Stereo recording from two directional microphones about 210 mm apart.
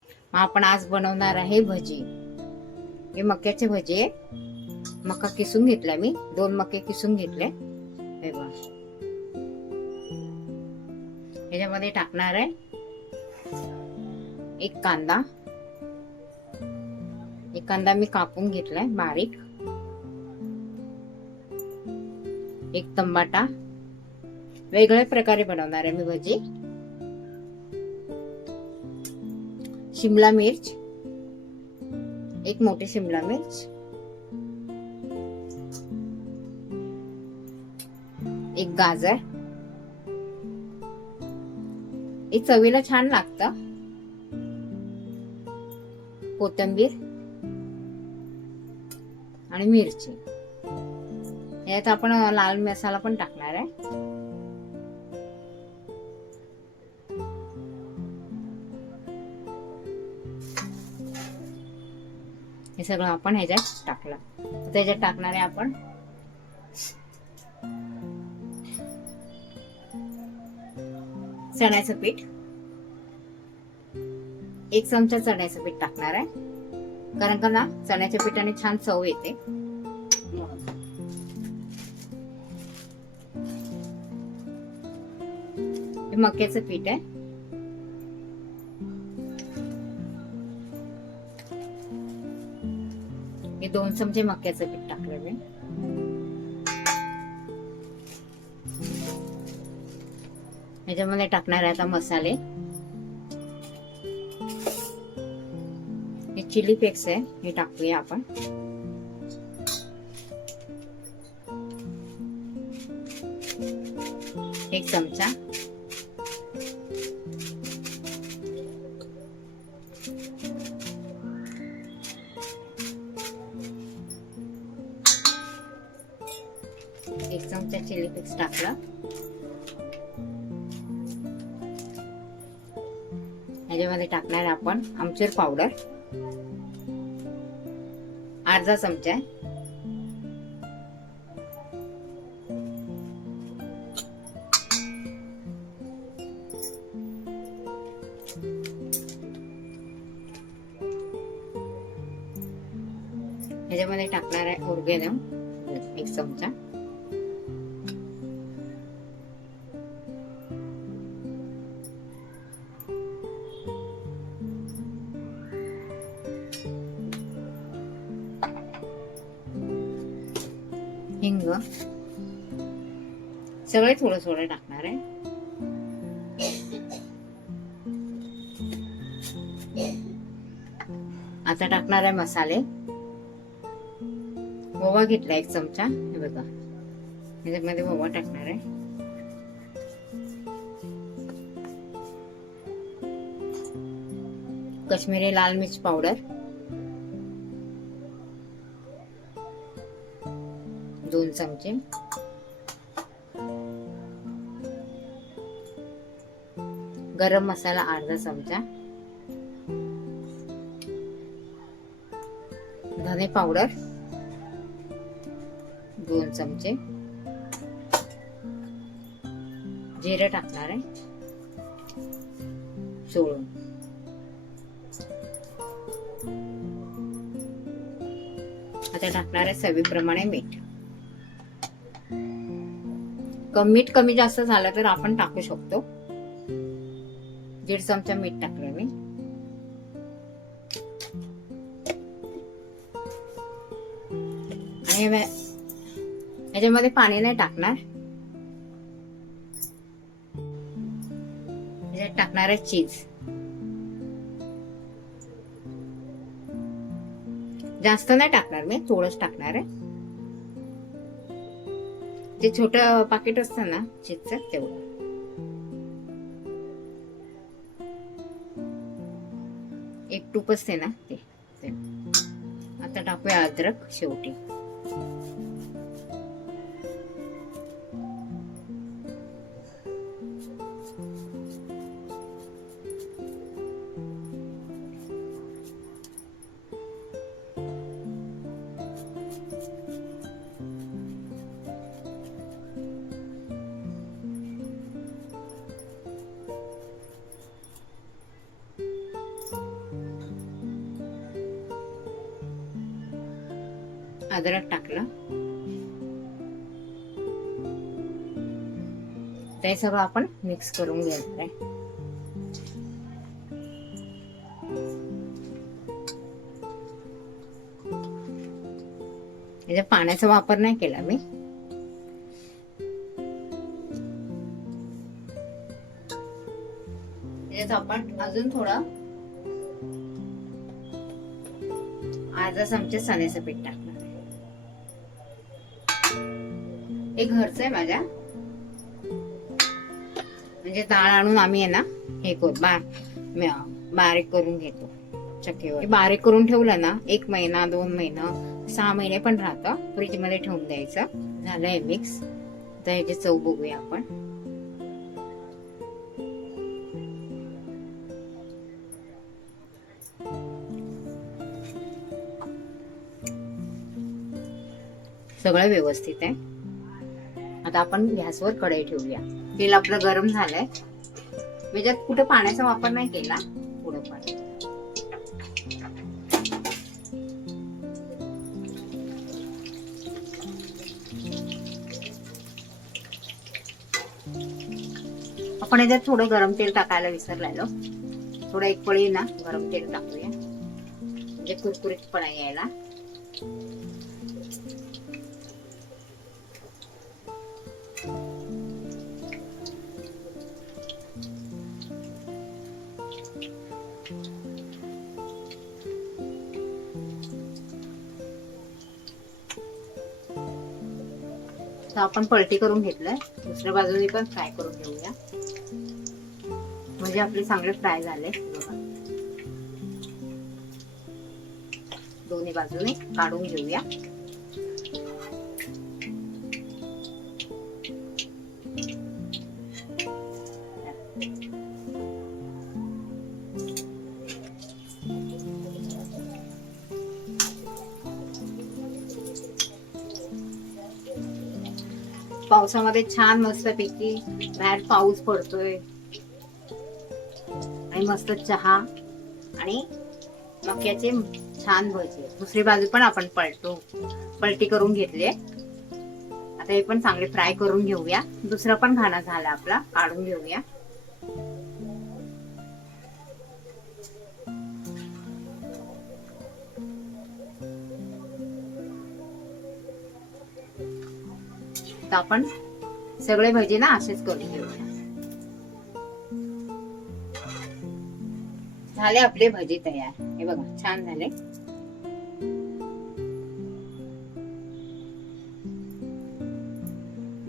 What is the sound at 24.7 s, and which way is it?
A woman's voice, 25° left (ahead or behind).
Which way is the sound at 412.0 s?
15° left (ahead or behind).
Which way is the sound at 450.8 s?
30° left (ahead or behind).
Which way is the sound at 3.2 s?
10° left (ahead or behind).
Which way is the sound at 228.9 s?
30° left (ahead or behind).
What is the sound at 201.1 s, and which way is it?
Music, 20° left (ahead or behind).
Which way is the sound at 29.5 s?
20° left (ahead or behind).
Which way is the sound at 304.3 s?
30° left (ahead or behind).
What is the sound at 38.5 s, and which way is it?
Speech, 20° left (ahead or behind).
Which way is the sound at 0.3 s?
40° left (ahead or behind).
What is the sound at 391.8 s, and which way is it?
Speech, 20° left (ahead or behind).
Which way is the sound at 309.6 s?
20° left (ahead or behind).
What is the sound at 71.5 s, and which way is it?
A woman's voice, 30° left (ahead or behind).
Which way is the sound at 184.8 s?
35° left (ahead or behind).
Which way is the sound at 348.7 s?
30° left (ahead or behind).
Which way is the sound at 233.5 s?
25° left (ahead or behind).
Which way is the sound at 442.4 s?
30° left (ahead or behind).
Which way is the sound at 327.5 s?
50° left (ahead or behind).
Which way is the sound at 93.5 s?
30° left (ahead or behind).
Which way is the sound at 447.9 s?
20° left (ahead or behind).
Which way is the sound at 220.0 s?
30° left (ahead or behind).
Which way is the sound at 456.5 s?
10° left (ahead or behind).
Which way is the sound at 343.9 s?
40° left (ahead or behind).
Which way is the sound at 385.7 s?
10° left (ahead or behind).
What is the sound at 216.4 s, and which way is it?
Speech, 20° left (ahead or behind).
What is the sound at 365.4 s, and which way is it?
Speech, 35° left (ahead or behind).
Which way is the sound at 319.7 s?
40° left (ahead or behind).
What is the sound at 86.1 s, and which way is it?
A woman's voice, 30° left (ahead or behind).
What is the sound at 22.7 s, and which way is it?
Speech, 20° left (ahead or behind).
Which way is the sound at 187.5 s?
40° left (ahead or behind).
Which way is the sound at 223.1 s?
45° left (ahead or behind).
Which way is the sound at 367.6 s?
20° left (ahead or behind).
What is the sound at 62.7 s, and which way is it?
Speech, 25° left (ahead or behind).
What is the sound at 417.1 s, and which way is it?
Speech, 15° left (ahead or behind).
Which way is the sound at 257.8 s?
35° left (ahead or behind).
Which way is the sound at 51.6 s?
20° left (ahead or behind).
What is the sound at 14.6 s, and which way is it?
Speech, 20° left (ahead or behind).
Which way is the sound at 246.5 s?
25° left (ahead or behind).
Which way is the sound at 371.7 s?
20° left (ahead or behind).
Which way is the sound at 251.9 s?
45° left (ahead or behind).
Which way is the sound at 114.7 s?
30° left (ahead or behind).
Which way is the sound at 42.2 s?
20° left (ahead or behind).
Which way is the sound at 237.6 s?
20° left (ahead or behind).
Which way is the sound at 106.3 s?
30° left (ahead or behind).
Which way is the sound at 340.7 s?
45° left (ahead or behind).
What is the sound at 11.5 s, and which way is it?
Speech, 45° left (ahead or behind).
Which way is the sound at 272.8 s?
40° left (ahead or behind).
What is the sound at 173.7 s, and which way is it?
A woman's voice, 40° left (ahead or behind).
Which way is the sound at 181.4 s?
35° left (ahead or behind).